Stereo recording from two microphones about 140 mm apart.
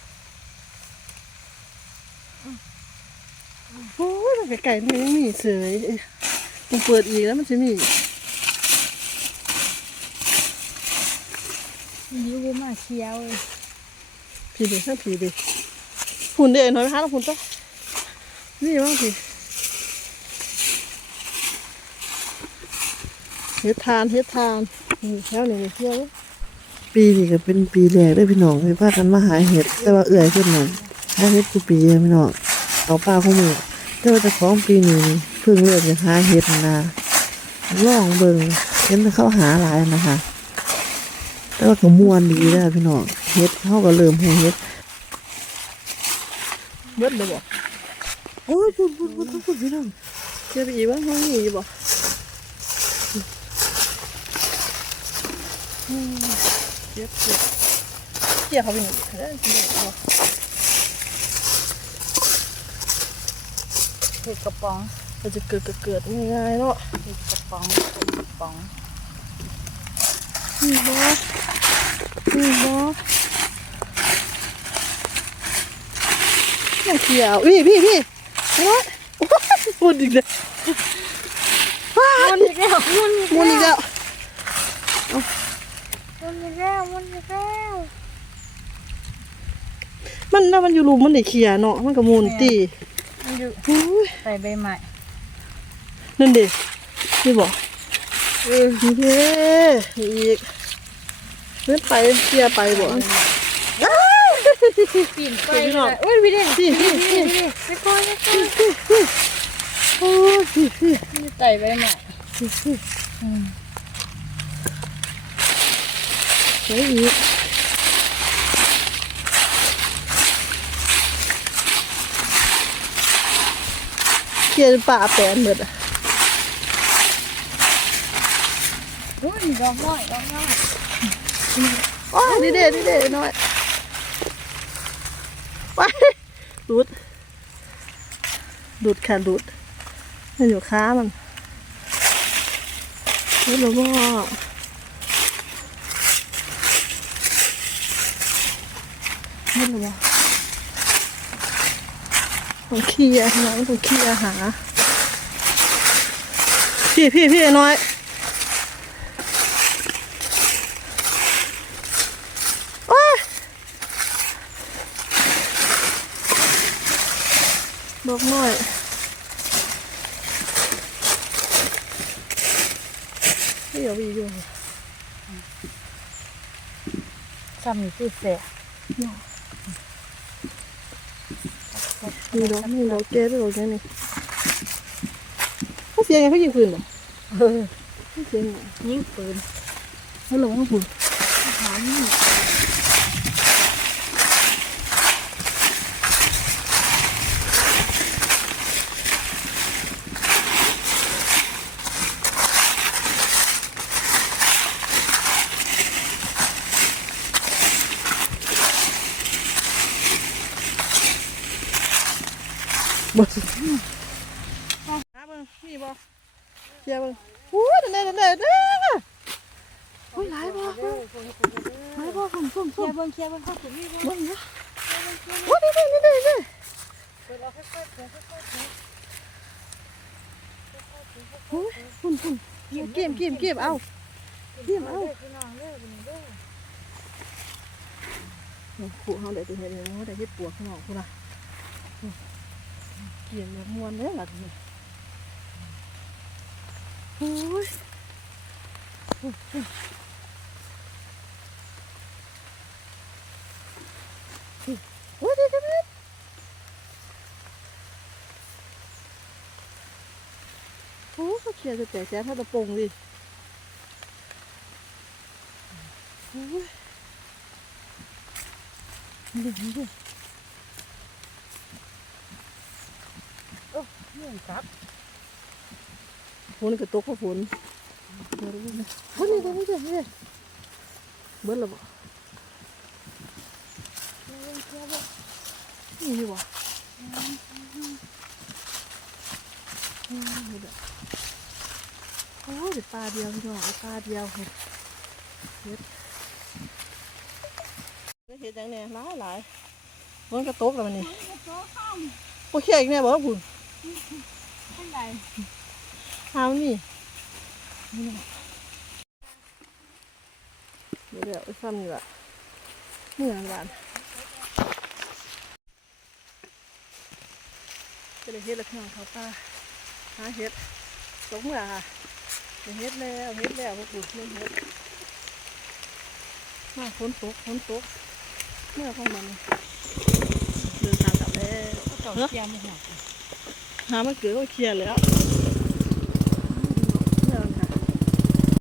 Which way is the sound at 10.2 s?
35° right (ahead or behind).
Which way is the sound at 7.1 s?
10° left (ahead or behind).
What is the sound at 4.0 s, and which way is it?
Speech, 20° left (ahead or behind).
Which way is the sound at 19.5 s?
65° right (ahead or behind).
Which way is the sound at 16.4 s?
5° left (ahead or behind).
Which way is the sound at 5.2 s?
25° right (ahead or behind).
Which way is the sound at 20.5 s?
90° right.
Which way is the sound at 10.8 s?
15° right (ahead or behind).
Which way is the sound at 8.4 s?
35° right (ahead or behind).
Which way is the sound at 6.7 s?
25° left (ahead or behind).